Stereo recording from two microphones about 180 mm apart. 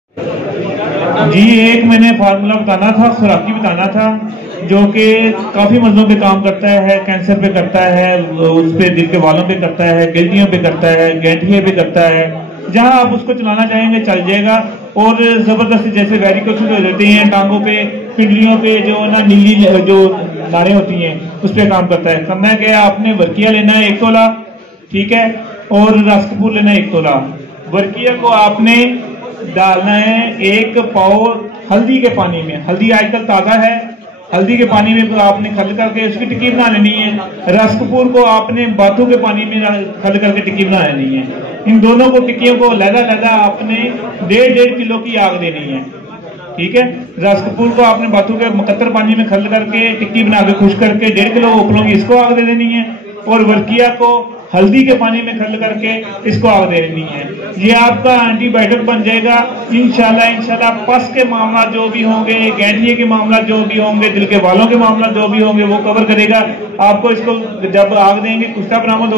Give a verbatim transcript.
जी एक मैंने फार्मूला बताना था, खुराकी बताना था, जो कि काफ़ी मर्जों पे काम करता है। कैंसर पे करता है, उस पे दिल के वालों पे करता है, गिल्टियों पे करता है, गैंठिए पे करता है। जहां आप उसको चलाना चाहेंगे चल जाएगा। और जबरदस्त जैसे वेरिकोसिस हो जाते हैं टांगों पे, पिंडलियों पे, जो ना नीली जो नारें होती हैं उस पर काम करता है। करना क्या है, आपने वर्किया लेना है एक तोला, ठीक है, और रस कपूर लेना है एक तोला। वर्किया को आपने डालना है एक पाव हल्दी के पानी में। हल्दी आजकल ताजा है, हल्दी के पानी में आपने खल करके उसकी टिक्की बना लेनी है। रस कपूर को आपने बाथू के पानी में खल करके टिक्की बना लेनी है। इन दोनों को टिक्कियों को लगा लगा आपने डेढ़ डेढ़ किलो की आग देनी है, ठीक है। रस कपूर को आपने बाथू के मुकद्दर पानी में खल करके टिक्की बना के खुश करके डेढ़ किलो उपलों की इसको आग दे देनी है। और वर्किया को हल्दी के पानी में खल करके इसको आग दे देनी है। ये आपका एंटीबायोटिक बन जाएगा इंशाल्लाह। इंशाल्लाह पस के मामला जो भी होंगे, गैंठिए के मामला जो भी होंगे, दिल के वालों के मामला जो भी होंगे वो कवर करेगा। आपको इसको जब आग देंगे कुश्ता बरामद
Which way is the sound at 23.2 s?
40° right (ahead or behind).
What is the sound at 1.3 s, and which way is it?
A man's voice, 45° right (ahead or behind).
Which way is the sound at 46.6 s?
45° right (ahead or behind).